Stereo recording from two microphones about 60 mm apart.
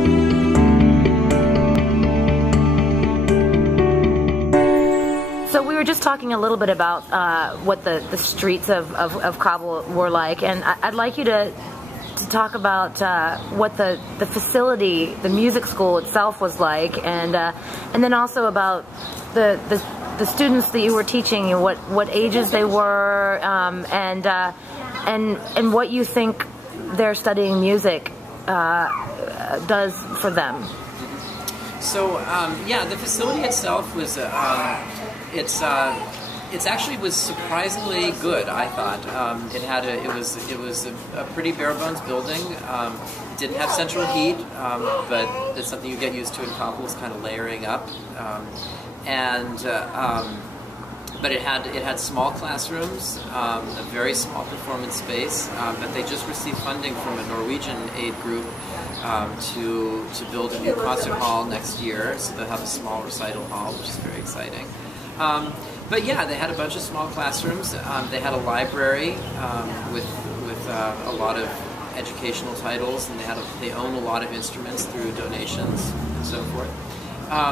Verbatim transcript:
We were just talking a little bit about uh, what the, the streets of, of, of Kabul were like, and I'd like you to, to talk about uh, what the, the facility, the music school itself was like, and uh, and then also about the, the the students that you were teaching, what what ages they were, um, and uh, and and what you think their studying music uh, does for them. So um, yeah, the facility itself was. Uh, It's uh, it's actually was surprisingly good. I thought um, it had a it was it was a, a pretty bare bones building. Um, it didn't have central heat, um, but it's something you get used to in Kabul. It's kind of layering up, um, and uh, um, but it had it had small classrooms, um, a very small performance space. Um, but they just received funding from a Norwegian aid group um, to to build a new concert hall next year. So they'll have a small recital hall, which is very exciting. Um, but yeah, they had a bunch of small classrooms. Um, they had a library um, with with uh, a lot of educational titles, and they had a, they own a lot of instruments through donations and so forth. Um,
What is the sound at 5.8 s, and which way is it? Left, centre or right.
Speech, right.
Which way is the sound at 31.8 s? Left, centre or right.
Centre.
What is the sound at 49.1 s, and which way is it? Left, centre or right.
Speech, centre.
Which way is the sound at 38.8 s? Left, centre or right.
Centre.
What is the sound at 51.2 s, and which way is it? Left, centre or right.
Speech, centre.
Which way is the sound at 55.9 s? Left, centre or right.
Centre.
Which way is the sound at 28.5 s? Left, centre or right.
Centre.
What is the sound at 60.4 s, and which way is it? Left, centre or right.
Speech, centre.